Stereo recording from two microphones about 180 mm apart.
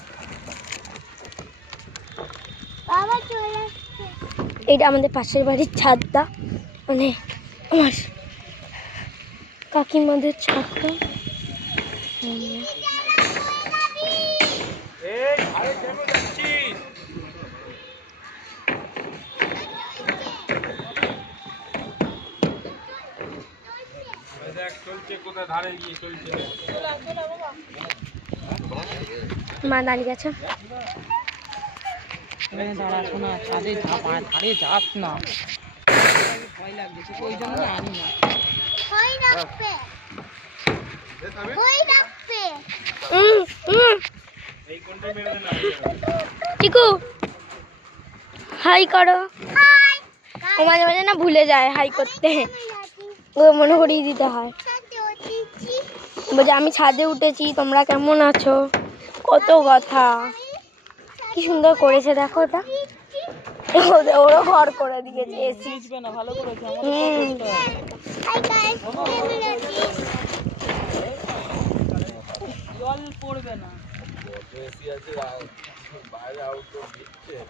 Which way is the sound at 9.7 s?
30° left (ahead or behind).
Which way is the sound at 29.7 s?
15° right (ahead or behind).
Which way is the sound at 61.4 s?
25° left (ahead or behind).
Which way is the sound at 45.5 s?
Centre (ahead or behind).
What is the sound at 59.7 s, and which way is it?
A woman's voice, 15° left (ahead or behind).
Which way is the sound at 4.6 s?
15° left (ahead or behind).